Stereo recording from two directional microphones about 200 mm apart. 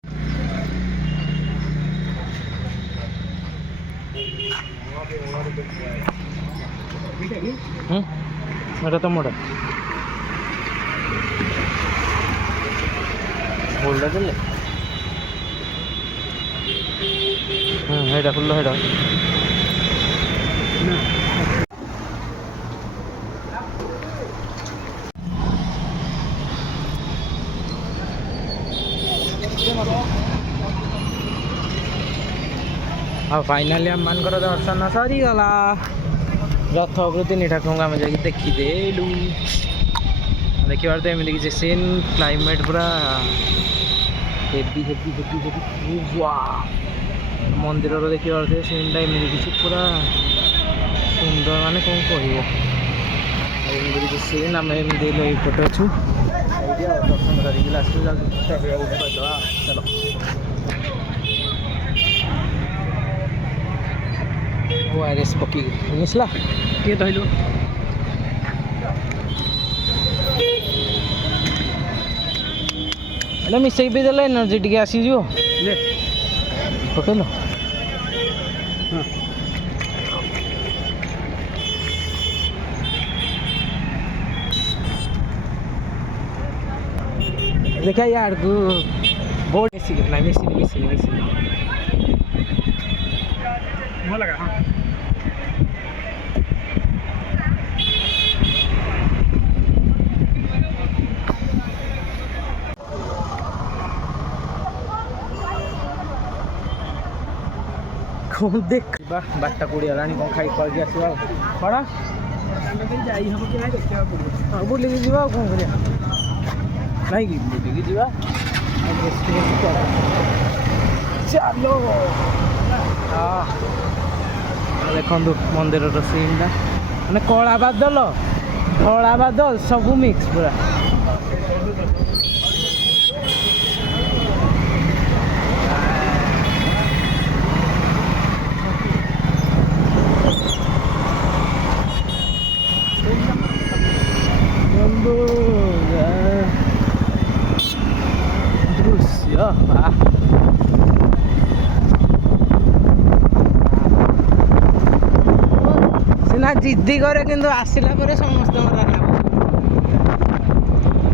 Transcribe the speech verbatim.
मेरा तम्मुड़ा होल्डर दिले हाँ हेडा खुल्लो हेडा हाँ फाइनाली आम मान दर्शन सरीगला रथ उपरू तीन ठाकुर आम जा देखीदेलु देखिबार तो एमती किसी सीन क्लाइमेट पूरा हेवी हेवी हेवी हेवी मंदिर देखिबार थे सीन एमती किसी पूरा सुंदर माने कौन कह सीन आम एमती फोटो अच्छु दर्शन करके लास्ट चलो ओआरएस पकी मिसला के धइलु एला मिसई पे देले एनर्जी टिके आसी जो ले पकेलो हां देखा यार को बोर्ड एसी कितना मिसी मिसी मिसी हो लगा हां देख बारटा कोड़ी है कौन खाई पड़ गया कड़ा हाँ बुलिकी जा कौन कर नहीं कि बुलिकी जा चलो हाँ देखु मंदिर सीनटा मैंने कला बादल धला बादल सब मिक्स पूरा जिद्दी करे किंतु आसिला पर समस्त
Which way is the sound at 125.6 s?
10° right (ahead or behind).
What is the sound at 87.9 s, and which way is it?
Speech, 25° left (ahead or behind).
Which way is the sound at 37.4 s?
10° left (ahead or behind).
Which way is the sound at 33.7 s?
50° left (ahead or behind).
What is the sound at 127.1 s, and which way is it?
Speech, 30° right (ahead or behind).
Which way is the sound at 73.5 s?
5° right (ahead or behind).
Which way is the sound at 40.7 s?
Centre (ahead or behind).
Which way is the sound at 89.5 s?
10° left (ahead or behind).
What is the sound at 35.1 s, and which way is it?
Speech, 50° left (ahead or behind).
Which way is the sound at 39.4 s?
10° left (ahead or behind).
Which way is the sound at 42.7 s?
Centre (ahead or behind).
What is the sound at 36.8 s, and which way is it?
Speech, 30° left (ahead or behind).